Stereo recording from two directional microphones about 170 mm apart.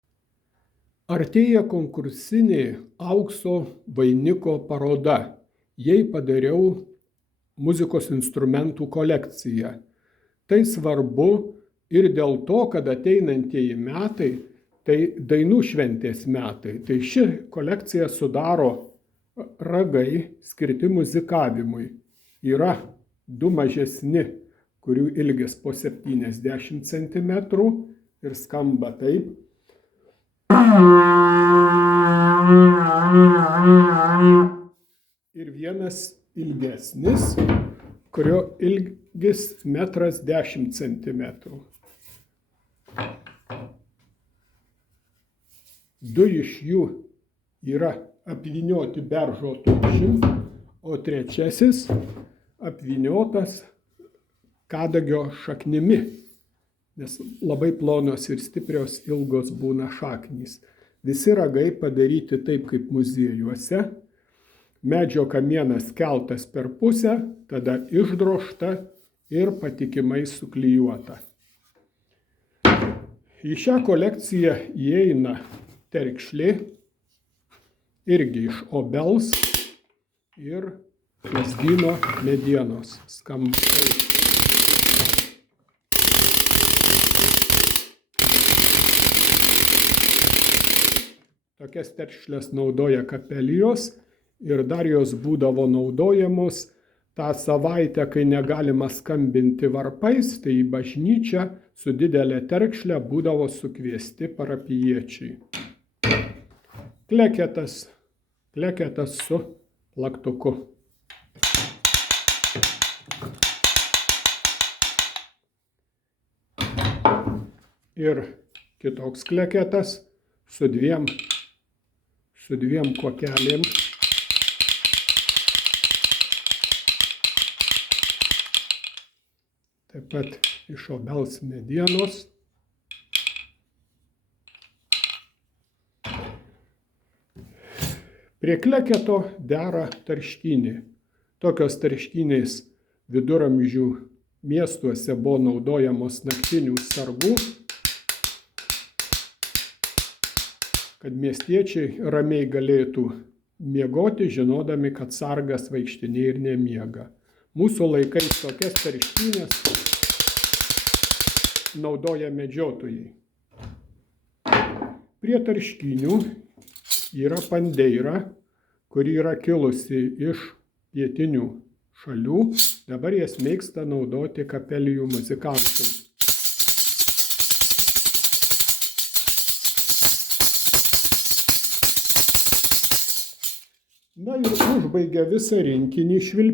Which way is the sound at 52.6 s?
15° left (ahead or behind).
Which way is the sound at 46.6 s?
10° left (ahead or behind).